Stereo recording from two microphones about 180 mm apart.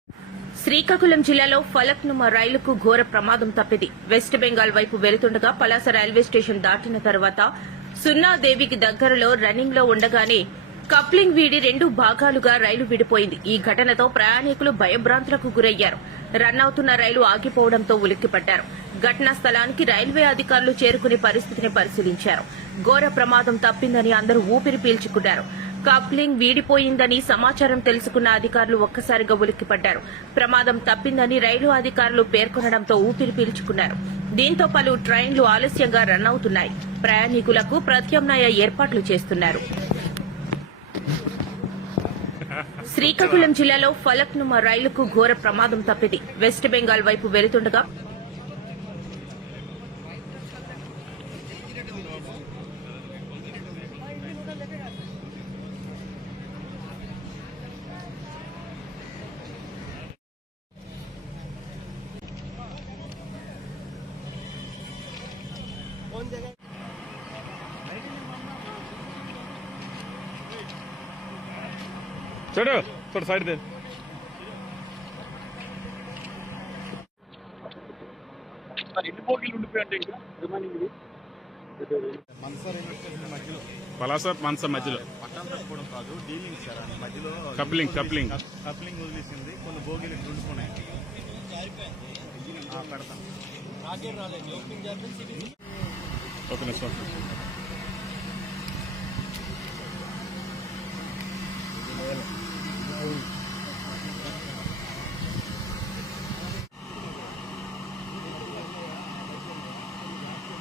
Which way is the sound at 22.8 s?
90° left.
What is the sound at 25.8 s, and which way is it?
A woman's voice, 90° left.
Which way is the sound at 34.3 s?
90° left.